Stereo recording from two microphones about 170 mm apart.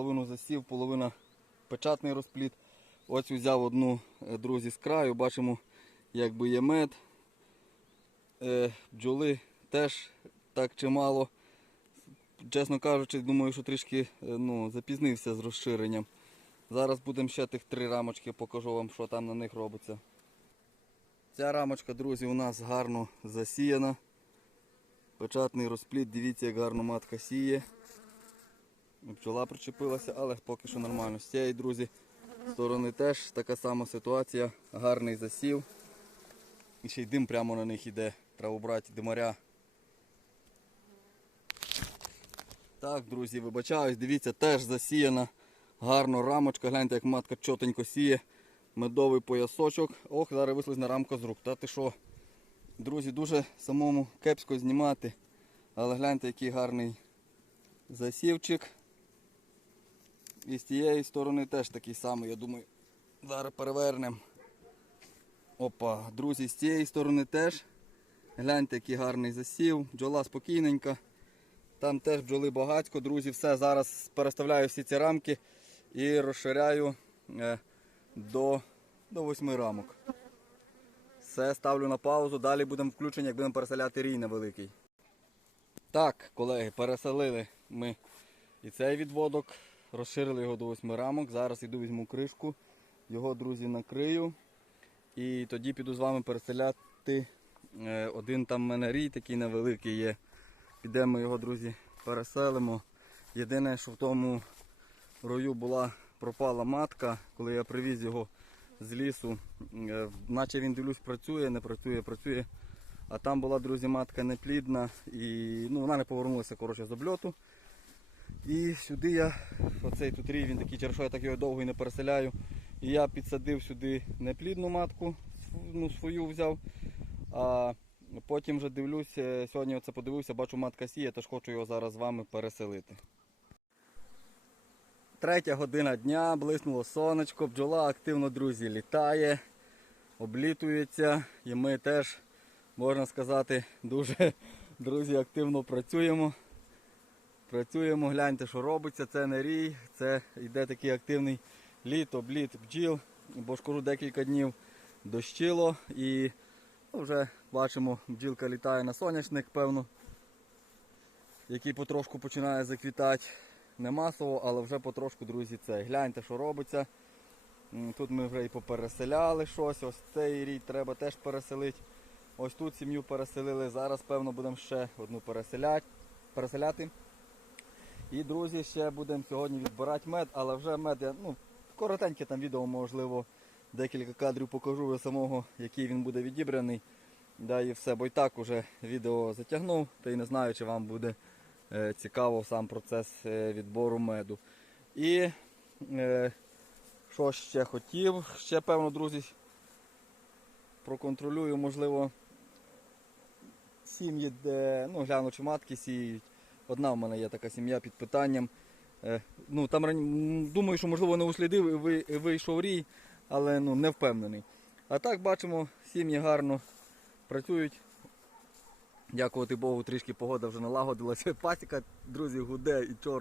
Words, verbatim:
Половину засів, половина печатний розплід. Ось взяв одну, друзі, з краю. Бачимо, якби є мед. Бджоли теж так чимало. Чесно кажучи, думаю, що трішки ну, запізнився з розширенням. Зараз будемо ще тих три рамочки, покажу вам, що там на них робиться. Ця рамочка, друзі, у нас гарно засіяна. Печатний розплід, дивіться, як гарно матка сіє. Бджола причепилася, але поки що нормально. З цієї, друзі, сторони теж така сама ситуація. Гарний засів. І ще й дим прямо на них йде. Треба брати димаря. Так, друзі, вибачаюсь, дивіться, теж засіяна гарно рамочка. Гляньте, як матка чотенько сіє. Медовий поясочок. Ох, зараз вислизне рамка з рук. Та ти що? Друзі, дуже самому кепсько знімати. Але гляньте, який гарний засівчик. І з тієї сторони теж такий самий, я думаю. Зараз перевернемо. Опа, друзі, з цієї сторони теж. Гляньте, який гарний засів. Бджола спокійненька. Там теж бджоли багатько. Друзі, все, зараз переставляю всі ці рамки і розширяю е, до, до восьми рамок. Все, ставлю на паузу, далі будемо включені, як будемо переселяти рій невеликий. Так, колеги, переселили ми і цей відводок, розширили його до восьми рамок. Зараз йду візьму кришку, його, друзі, накрию. І тоді піду з вами переселяти. Один там в мене рій такий невеликий є. Підемо його, друзі, переселимо. Єдине, що в тому рою була пропала матка, коли я привіз його з лісу. Наче він, дивлюсь, працює, не працює, працює. А там була, друзі, матка неплідна і ну, вона не повернулася, коротше, з обльоту. І сюди я, оцей тут рій, він такий, через що я так його довго і не переселяю. І я підсадив сюди неплідну матку, ну, свою взяв. А потім вже дивлюся, сьогодні оце подивився, бачу, матка сіє, тож хочу його зараз з вами переселити. Третя година дня, блиснуло сонечко, бджола активно, друзі, літає, облітується. І ми теж, можна сказати, дуже, друзі, активно працюємо. Працюємо, гляньте, що робиться, це не рій, це йде такий активний літ, обліт бджіл. Бо ж кажу, декілька днів дощило і ну, вже бачимо, бджілка літає на соняшник, певно, який потрошку починає заквітати. Не масово, але вже потрошку, друзі, це. Гляньте, що робиться. Тут ми вже і попереселяли щось, ось цей рій треба теж переселити. Ось тут сім'ю переселили, зараз, певно, будемо ще одну переселяти. переселяти. І, друзі, ще будемо сьогодні відбирати мед, але вже мед, я, ну, коротеньке там відео, можливо, декілька кадрів покажу ви самого, який він буде відібраний. Да, і все, бо і так уже відео затягнув, та й не знаю, чи вам буде е, цікаво сам процес е, відбору меду. І е, що ще хотів, ще, певно, друзі, проконтролюю, можливо, сім'ї, де, ну, гляну, чи матки сіють. Одна в мене є така сім'я під питанням. Е, ну, там, думаю, що, можливо, не услідив і вийшов рій, але ну, не впевнений. А так, бачимо, сім'ї гарно працюють. Дякувати Богу, трішки погода вже налагодилася. Пасіка, друзі, гуде і чорно.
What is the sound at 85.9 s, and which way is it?
Speech, centre (ahead or behind).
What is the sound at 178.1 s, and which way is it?
Speech, 15° right (ahead or behind).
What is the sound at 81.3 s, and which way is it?
Speech, centre (ahead or behind).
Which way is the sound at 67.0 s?
5° right (ahead or behind).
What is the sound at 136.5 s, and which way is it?
Speech, centre (ahead or behind).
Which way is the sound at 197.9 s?
10° left (ahead or behind).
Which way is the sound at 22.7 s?
5° left (ahead or behind).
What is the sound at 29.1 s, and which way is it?
A man's voice, 5° left (ahead or behind).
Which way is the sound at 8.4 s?
Centre (ahead or behind).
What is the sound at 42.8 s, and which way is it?
A man's voice, 10° left (ahead or behind).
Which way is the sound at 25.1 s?
5° left (ahead or behind).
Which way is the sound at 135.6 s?
5° right (ahead or behind).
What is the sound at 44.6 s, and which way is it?
Speech, centre (ahead or behind).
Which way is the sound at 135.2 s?
15° right (ahead or behind).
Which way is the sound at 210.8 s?
5° right (ahead or behind).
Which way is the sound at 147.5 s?
5° right (ahead or behind).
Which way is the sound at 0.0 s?
10° right (ahead or behind).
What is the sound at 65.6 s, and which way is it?
Speech, 5° left (ahead or behind).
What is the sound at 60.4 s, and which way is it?
Speech, 5° left (ahead or behind).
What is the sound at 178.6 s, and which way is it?
Speech, 15° right (ahead or behind).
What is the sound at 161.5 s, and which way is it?
Speech, 20° right (ahead or behind).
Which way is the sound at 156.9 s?
15° right (ahead or behind).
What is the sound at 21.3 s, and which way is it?
Speech, 15° left (ahead or behind).